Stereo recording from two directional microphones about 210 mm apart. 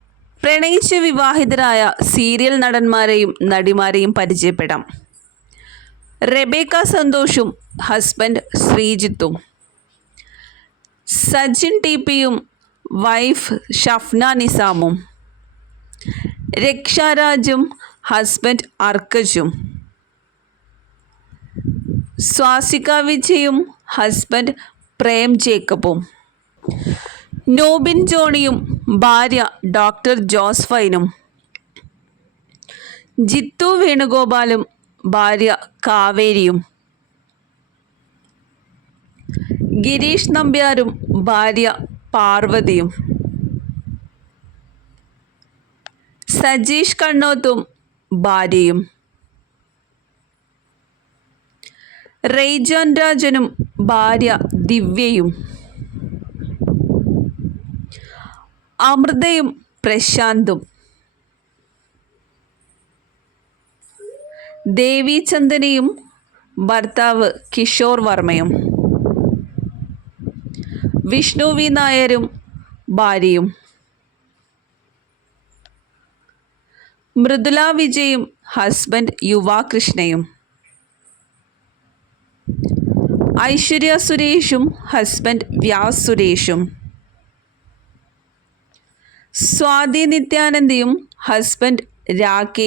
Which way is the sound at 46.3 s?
50° right (ahead or behind).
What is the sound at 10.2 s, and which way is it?
Music, 45° right (ahead or behind).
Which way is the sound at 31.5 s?
45° right (ahead or behind).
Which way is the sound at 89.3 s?
40° right (ahead or behind).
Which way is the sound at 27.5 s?
55° right (ahead or behind).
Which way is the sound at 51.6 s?
45° right (ahead or behind).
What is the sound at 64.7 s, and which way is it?
Speech, 45° right (ahead or behind).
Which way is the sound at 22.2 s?
45° right (ahead or behind).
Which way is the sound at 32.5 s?
45° right (ahead or behind).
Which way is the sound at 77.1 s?
40° right (ahead or behind).